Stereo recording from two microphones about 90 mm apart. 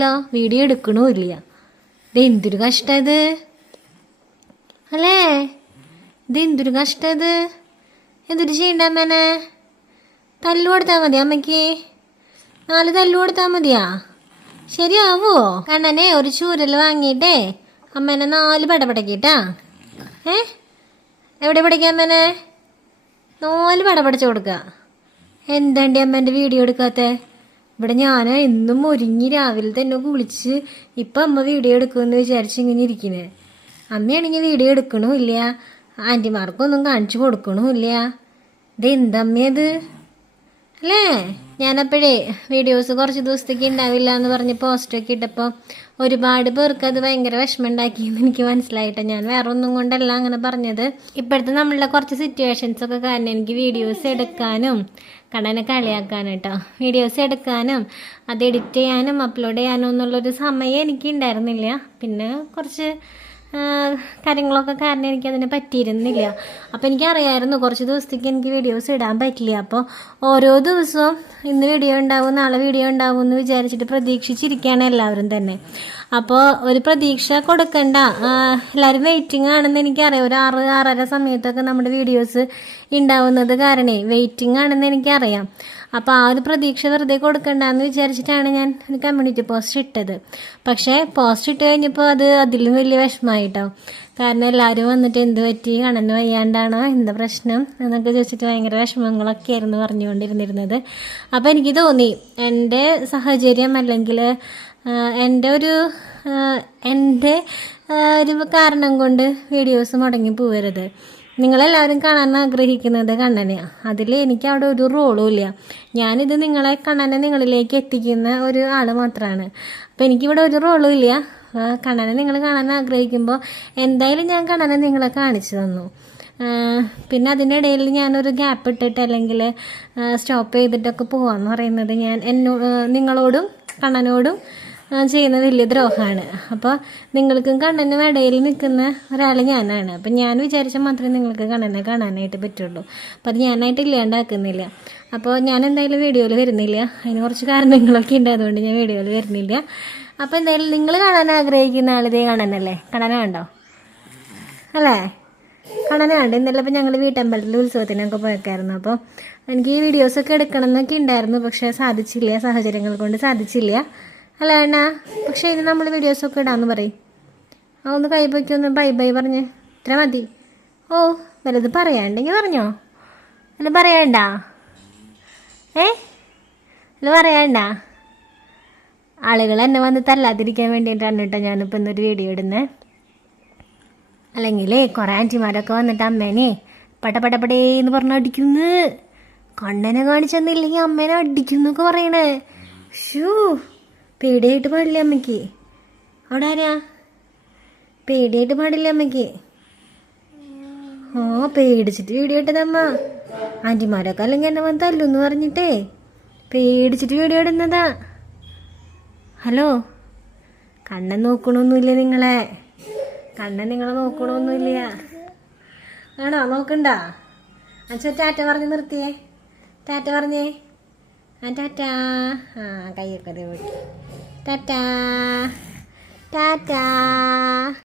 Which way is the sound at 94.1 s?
60° right (ahead or behind).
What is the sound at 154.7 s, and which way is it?
A woman's voice, 30° right (ahead or behind).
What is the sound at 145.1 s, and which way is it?
A woman's voice, 45° right (ahead or behind).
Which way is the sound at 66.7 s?
45° right (ahead or behind).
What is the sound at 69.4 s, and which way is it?
A woman's voice, 45° right (ahead or behind).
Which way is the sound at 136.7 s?
55° right (ahead or behind).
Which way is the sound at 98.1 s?
60° right (ahead or behind).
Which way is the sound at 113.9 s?
55° right (ahead or behind).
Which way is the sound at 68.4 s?
35° right (ahead or behind).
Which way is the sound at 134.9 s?
65° right (ahead or behind).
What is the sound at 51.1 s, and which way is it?
A woman's voice, 10° right (ahead or behind).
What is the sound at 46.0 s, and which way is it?
Speech, 50° right (ahead or behind).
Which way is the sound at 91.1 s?
60° right (ahead or behind).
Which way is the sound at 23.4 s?
55° right (ahead or behind).